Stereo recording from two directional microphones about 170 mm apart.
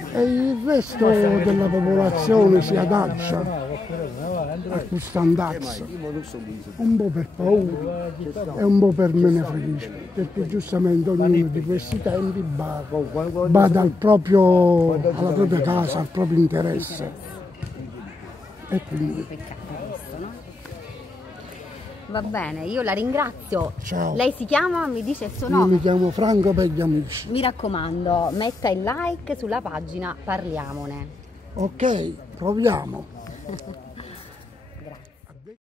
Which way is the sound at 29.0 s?
10° left (ahead or behind).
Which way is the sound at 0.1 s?
10° right (ahead or behind).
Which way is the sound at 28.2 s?
20° left (ahead or behind).